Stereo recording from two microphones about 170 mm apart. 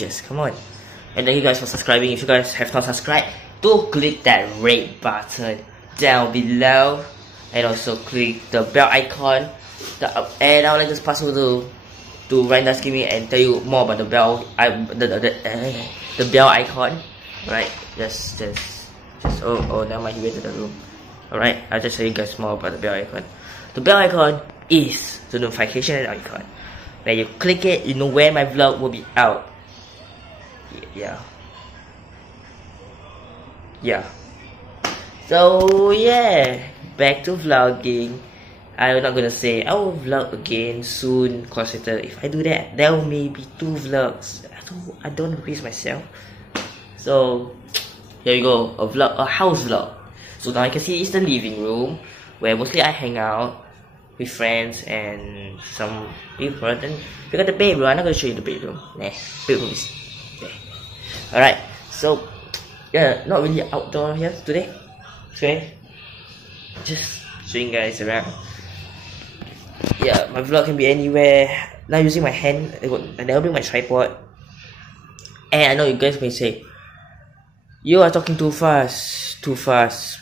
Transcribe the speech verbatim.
Yes, come on. And thank you guys for subscribing. If you guys have not subscribed, do click that red button down below, and also click the bell icon. The, and I would like to pass over to to Ryan Dance Gaming and tell you more about the bell, I, the the the, uh, the bell icon. Right? Just just just oh oh now my he went to the room. Alright, I'll just tell you guys more about the bell icon. The bell icon is the notification icon. When you click it, you know when my vlog will be out. Yeah. Yeah. So yeah, back to vlogging. I'm not gonna say I will vlog again soon, cause later if I do that, there will maybe two vlogs. I don't, I don't increase myself. So here we go, a vlog, a house vlog. So now you can see it's the living room where mostly I hang out with friends and some people. Then we got the bedroom. I'm not gonna show you the bedroom. Nah, bedroom is there. Alright, so yeah, not really outdoor here today. Okay, just showing guys around. Yeah, my vlog can be anywhere. Now using my hand, I never bring my tripod. And I know you guys may say, you are talking too fast, too fast.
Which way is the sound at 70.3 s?
5° right (ahead or behind).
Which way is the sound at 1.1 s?
15° right (ahead or behind).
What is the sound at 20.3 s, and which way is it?
Speech, 10° right (ahead or behind).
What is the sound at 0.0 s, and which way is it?
Speech, 5° right (ahead or behind).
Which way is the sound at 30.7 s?
10° right (ahead or behind).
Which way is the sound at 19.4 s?
15° right (ahead or behind).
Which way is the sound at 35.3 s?
20° right (ahead or behind).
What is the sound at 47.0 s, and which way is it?
Speech, 10° right (ahead or behind).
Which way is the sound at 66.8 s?
10° right (ahead or behind).